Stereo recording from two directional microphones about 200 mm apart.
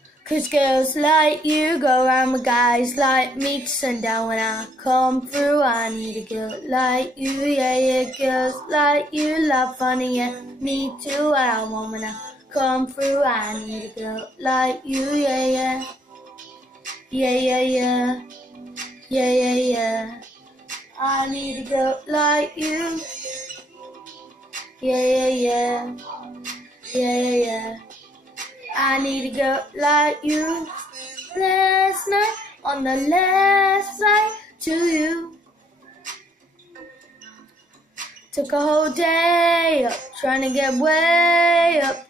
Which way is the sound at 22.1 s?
5° left (ahead or behind).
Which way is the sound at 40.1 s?
Centre (ahead or behind).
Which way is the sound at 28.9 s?
5° right (ahead or behind).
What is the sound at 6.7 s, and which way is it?
Child singing, 5° left (ahead or behind).